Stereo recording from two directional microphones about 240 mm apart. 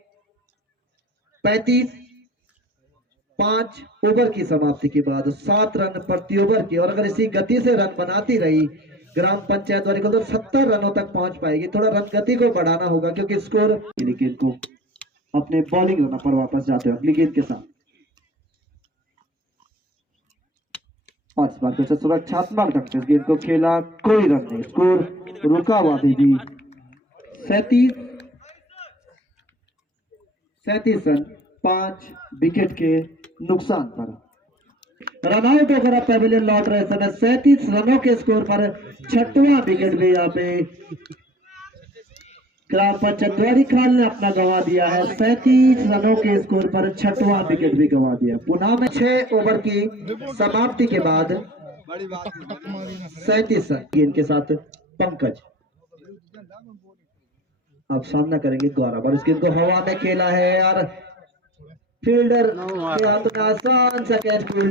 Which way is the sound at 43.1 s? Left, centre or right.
Right.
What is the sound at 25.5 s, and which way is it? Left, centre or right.
Speech, centre.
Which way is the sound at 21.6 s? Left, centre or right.
Centre.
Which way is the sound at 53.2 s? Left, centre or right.
Right.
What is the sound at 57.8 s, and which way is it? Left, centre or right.
A man's voice, right.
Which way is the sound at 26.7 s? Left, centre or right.
Left.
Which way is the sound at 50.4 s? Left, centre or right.
Right.